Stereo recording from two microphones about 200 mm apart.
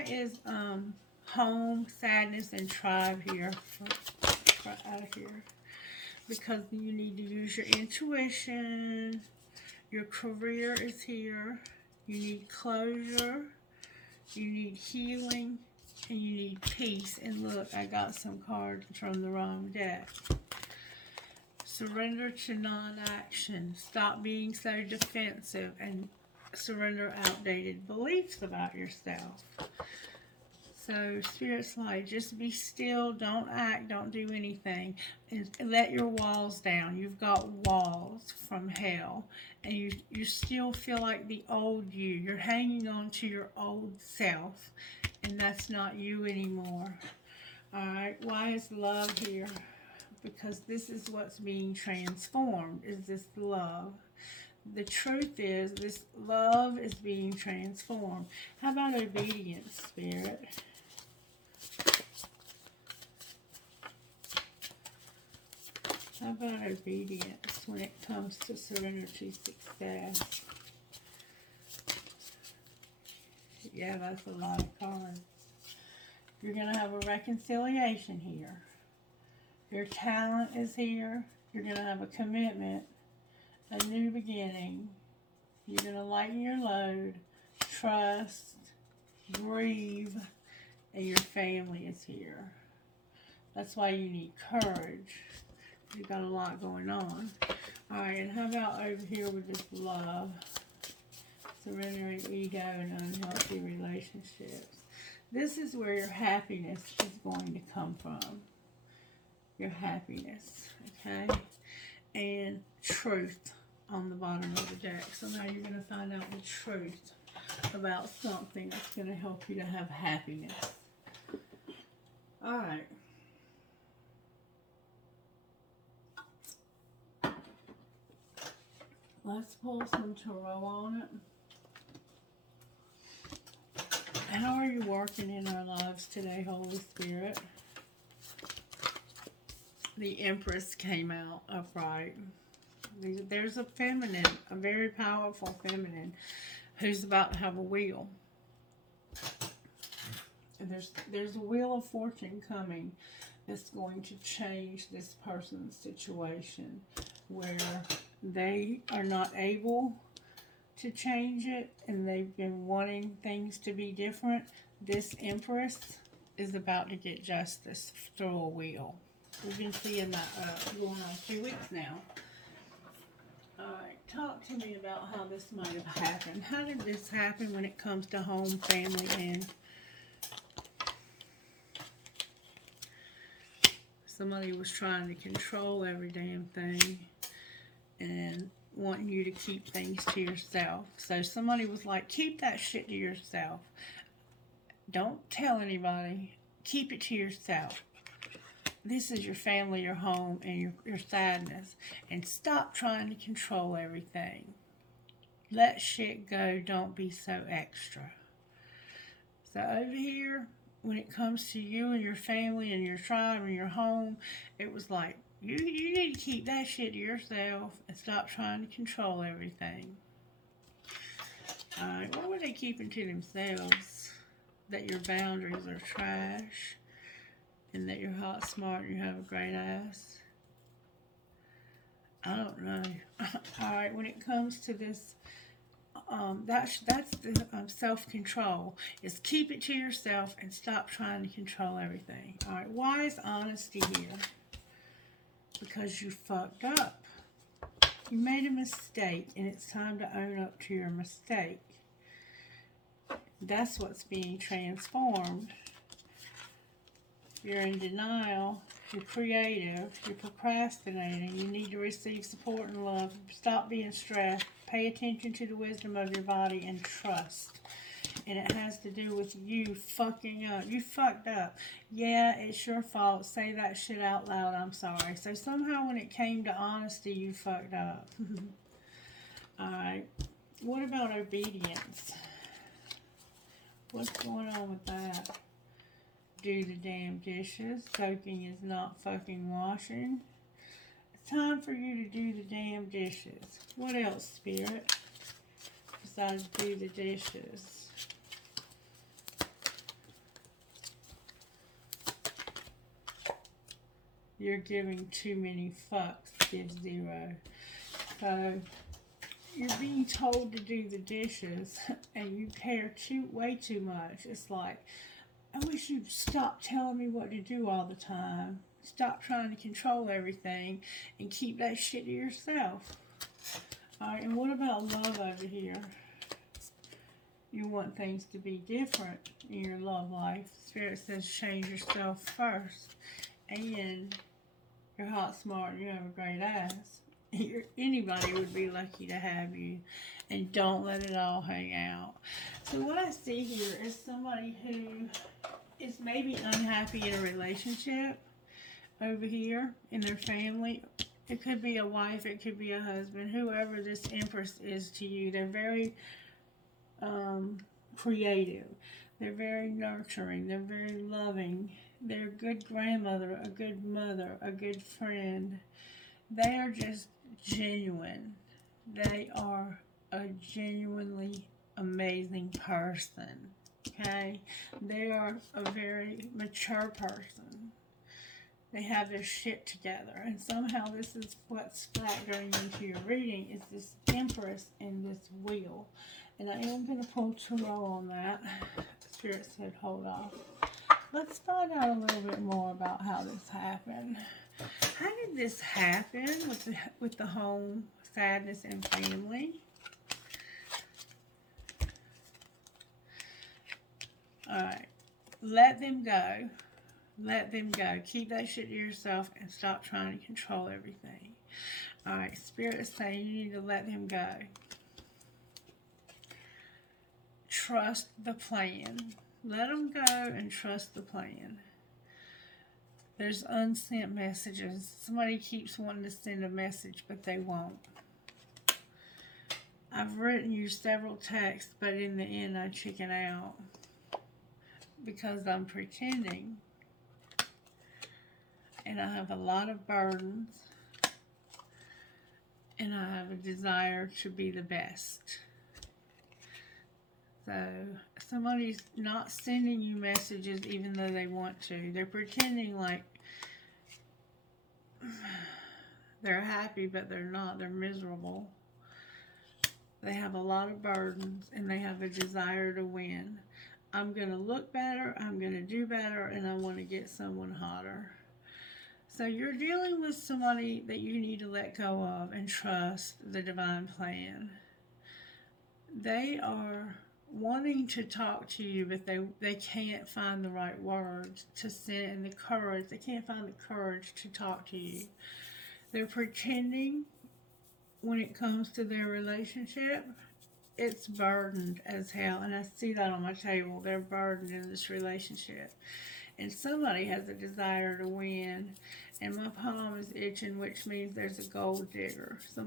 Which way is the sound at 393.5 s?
30° left (ahead or behind).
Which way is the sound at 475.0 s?
50° left (ahead or behind).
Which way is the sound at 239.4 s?
45° left (ahead or behind).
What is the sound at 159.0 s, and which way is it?
Speech, 30° left (ahead or behind).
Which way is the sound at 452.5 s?
45° left (ahead or behind).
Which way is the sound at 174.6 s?
25° left (ahead or behind).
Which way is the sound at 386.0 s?
35° left (ahead or behind).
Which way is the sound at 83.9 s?
40° left (ahead or behind).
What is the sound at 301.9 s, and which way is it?
Typewriter, 20° left (ahead or behind).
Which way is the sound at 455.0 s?
45° left (ahead or behind).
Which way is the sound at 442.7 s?
50° left (ahead or behind).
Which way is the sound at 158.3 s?
45° left (ahead or behind).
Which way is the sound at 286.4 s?
40° left (ahead or behind).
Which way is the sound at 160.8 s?
35° left (ahead or behind).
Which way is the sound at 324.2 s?
40° left (ahead or behind).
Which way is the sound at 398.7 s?
25° left (ahead or behind).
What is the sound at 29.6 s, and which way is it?
Speech, 20° left (ahead or behind).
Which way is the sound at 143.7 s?
50° left (ahead or behind).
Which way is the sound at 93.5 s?
40° left (ahead or behind).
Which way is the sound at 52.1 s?
45° left (ahead or behind).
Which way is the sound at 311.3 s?
40° left (ahead or behind).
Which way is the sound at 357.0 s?
40° left (ahead or behind).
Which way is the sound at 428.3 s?
5° left (ahead or behind).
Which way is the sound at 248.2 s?
45° left (ahead or behind).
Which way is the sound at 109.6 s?
40° left (ahead or behind).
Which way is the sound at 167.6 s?
40° left (ahead or behind).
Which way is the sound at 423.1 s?
45° left (ahead or behind).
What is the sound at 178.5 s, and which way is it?
Speech, 25° left (ahead or behind).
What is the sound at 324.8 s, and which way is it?
Speech, 20° left (ahead or behind).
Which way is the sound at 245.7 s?
45° left (ahead or behind).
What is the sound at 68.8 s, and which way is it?
Speech, 40° left (ahead or behind).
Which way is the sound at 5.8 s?
50° left (ahead or behind).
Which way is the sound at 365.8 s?
40° left (ahead or behind).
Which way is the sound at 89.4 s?
40° left (ahead or behind).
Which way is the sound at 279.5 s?
45° left (ahead or behind).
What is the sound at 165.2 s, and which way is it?
Speech, 35° left (ahead or behind).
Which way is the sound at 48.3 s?
45° left (ahead or behind).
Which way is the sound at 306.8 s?
40° left (ahead or behind).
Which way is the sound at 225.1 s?
50° left (ahead or behind).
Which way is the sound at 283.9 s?
20° left (ahead or behind).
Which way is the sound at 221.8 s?
50° left (ahead or behind).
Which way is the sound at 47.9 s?
45° left (ahead or behind).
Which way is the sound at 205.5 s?
45° left (ahead or behind).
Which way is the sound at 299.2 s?
20° left (ahead or behind).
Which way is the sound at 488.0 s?
50° left (ahead or behind).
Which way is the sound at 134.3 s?
45° left (ahead or behind).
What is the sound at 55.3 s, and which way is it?
Speech, 45° left (ahead or behind).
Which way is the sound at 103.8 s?
40° left (ahead or behind).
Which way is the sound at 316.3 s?
40° left (ahead or behind).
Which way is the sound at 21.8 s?
50° left (ahead or behind).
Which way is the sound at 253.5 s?
40° left (ahead or behind).